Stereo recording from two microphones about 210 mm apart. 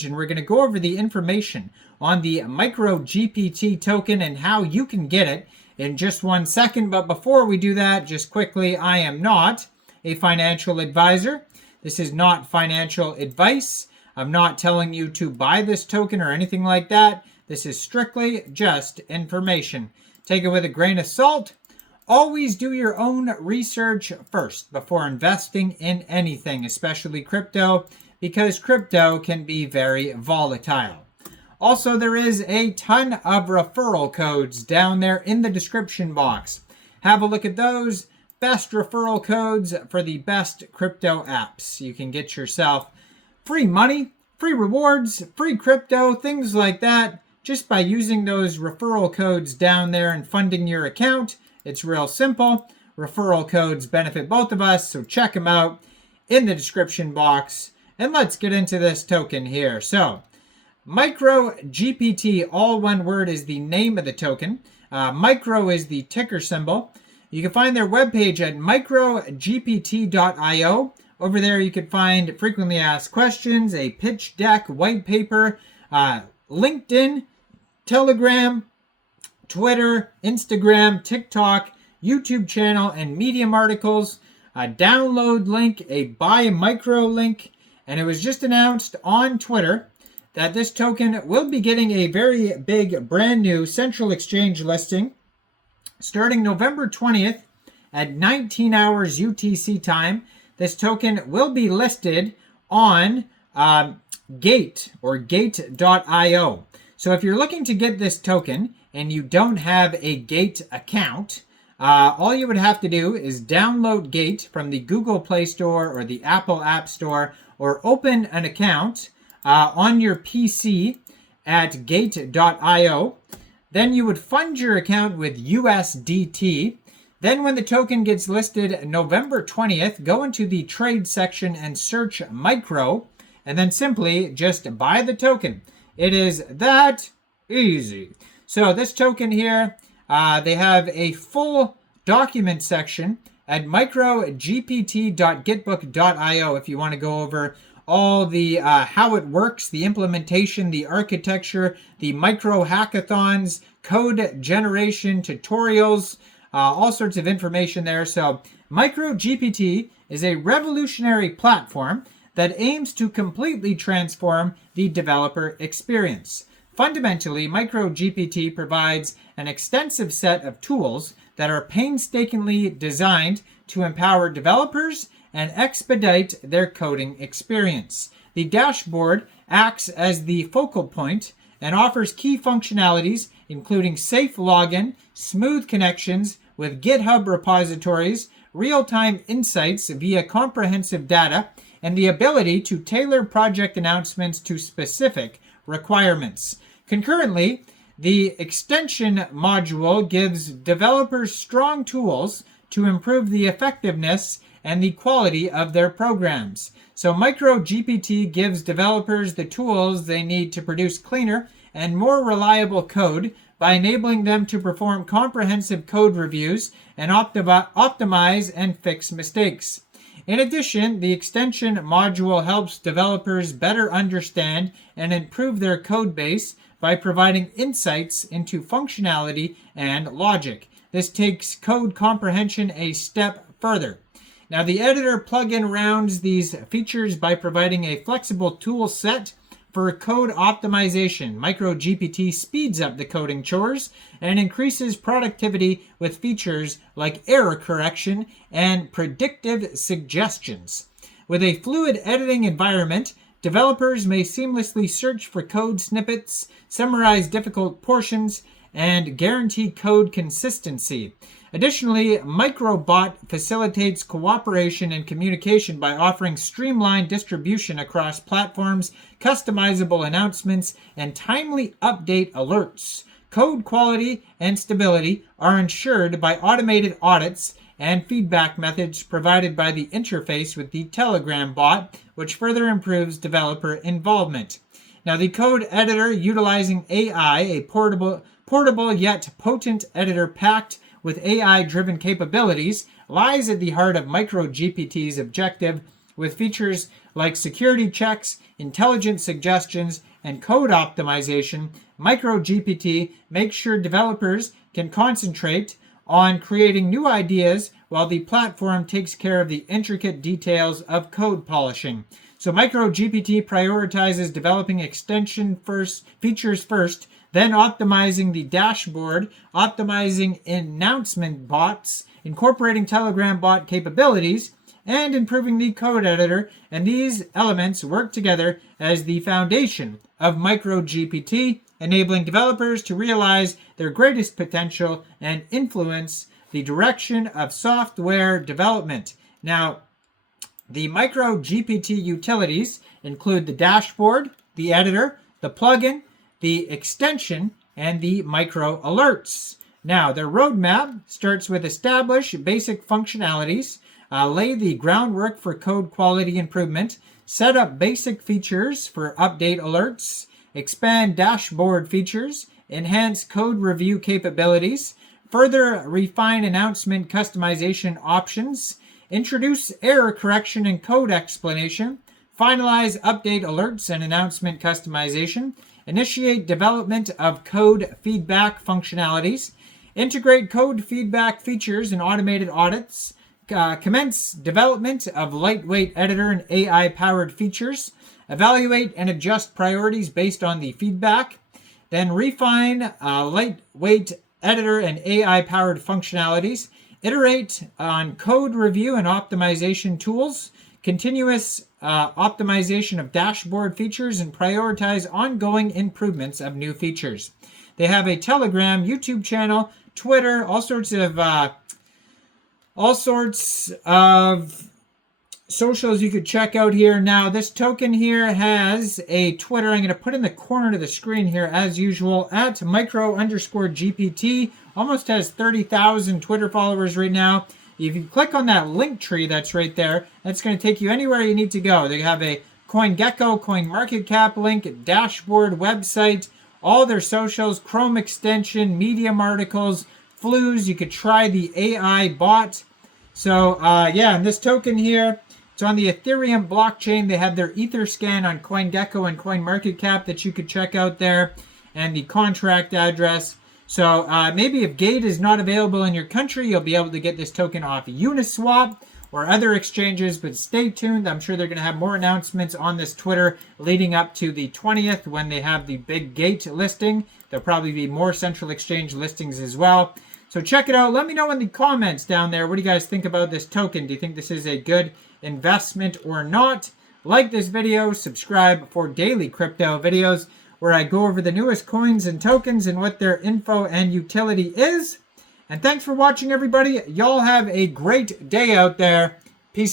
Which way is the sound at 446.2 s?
5° right (ahead or behind).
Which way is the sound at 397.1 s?
25° left (ahead or behind).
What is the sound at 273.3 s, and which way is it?
Speech, 25° left (ahead or behind).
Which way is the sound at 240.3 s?
25° left (ahead or behind).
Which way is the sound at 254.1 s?
25° left (ahead or behind).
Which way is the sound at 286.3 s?
25° left (ahead or behind).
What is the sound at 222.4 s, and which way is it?
Speech, 25° left (ahead or behind).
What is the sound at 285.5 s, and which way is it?
Speech, centre (ahead or behind).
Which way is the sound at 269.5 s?
25° left (ahead or behind).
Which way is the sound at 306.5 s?
25° left (ahead or behind).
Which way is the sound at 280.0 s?
25° left (ahead or behind).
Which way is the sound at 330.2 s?
25° left (ahead or behind).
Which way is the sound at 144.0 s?
25° left (ahead or behind).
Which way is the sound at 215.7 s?
25° left (ahead or behind).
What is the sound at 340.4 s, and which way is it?
Computer keyboard, 5° right (ahead or behind).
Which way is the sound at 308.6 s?
5° right (ahead or behind).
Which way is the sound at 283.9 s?
25° left (ahead or behind).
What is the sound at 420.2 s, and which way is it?
Speech, 5° right (ahead or behind).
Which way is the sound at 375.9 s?
5° right (ahead or behind).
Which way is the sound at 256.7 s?
25° left (ahead or behind).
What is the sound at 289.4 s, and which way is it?
Speech, 5° right (ahead or behind).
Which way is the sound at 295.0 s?
5° right (ahead or behind).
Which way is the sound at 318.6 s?
25° left (ahead or behind).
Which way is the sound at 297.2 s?
5° right (ahead or behind).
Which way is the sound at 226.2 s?
25° left (ahead or behind).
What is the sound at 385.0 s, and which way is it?
Speech, 5° right (ahead or behind).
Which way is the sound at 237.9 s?
5° right (ahead or behind).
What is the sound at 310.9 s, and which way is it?
Speech, 25° left (ahead or behind).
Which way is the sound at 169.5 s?
5° right (ahead or behind).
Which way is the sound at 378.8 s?
25° left (ahead or behind).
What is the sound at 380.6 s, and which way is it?
Speech, 25° left (ahead or behind).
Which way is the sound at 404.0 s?
25° left (ahead or behind).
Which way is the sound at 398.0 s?
25° left (ahead or behind).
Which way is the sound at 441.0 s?
5° right (ahead or behind).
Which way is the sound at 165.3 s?
5° right (ahead or behind).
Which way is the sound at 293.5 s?
25° left (ahead or behind).